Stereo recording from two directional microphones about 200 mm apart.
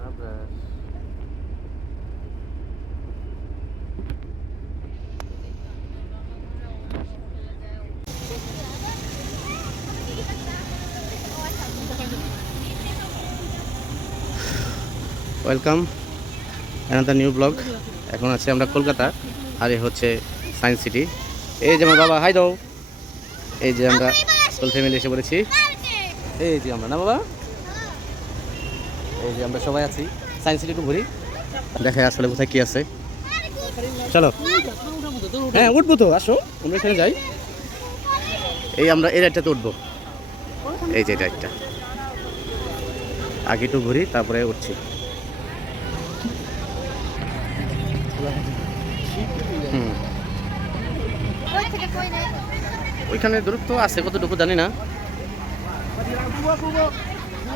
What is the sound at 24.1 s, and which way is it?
Children playing, 45° left (ahead or behind).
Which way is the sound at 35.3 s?
40° left (ahead or behind).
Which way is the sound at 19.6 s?
Centre (ahead or behind).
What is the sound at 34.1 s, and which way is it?
Speech, 40° left (ahead or behind).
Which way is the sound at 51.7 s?
20° left (ahead or behind).